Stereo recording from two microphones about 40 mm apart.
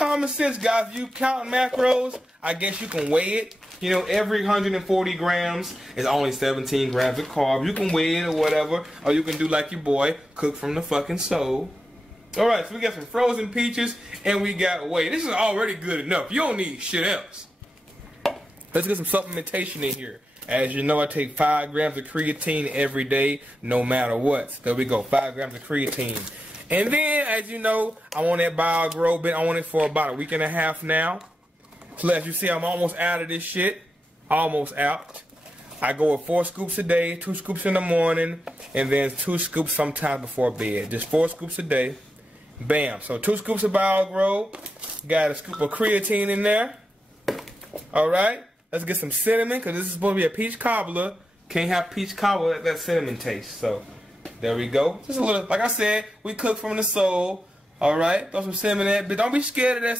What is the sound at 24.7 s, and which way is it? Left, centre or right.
Speech, centre.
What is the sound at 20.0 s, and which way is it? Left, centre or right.
Speech, right.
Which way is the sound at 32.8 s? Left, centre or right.
Right.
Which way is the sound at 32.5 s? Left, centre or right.
Right.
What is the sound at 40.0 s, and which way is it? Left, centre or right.
Speech, right.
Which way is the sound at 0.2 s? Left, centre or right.
Right.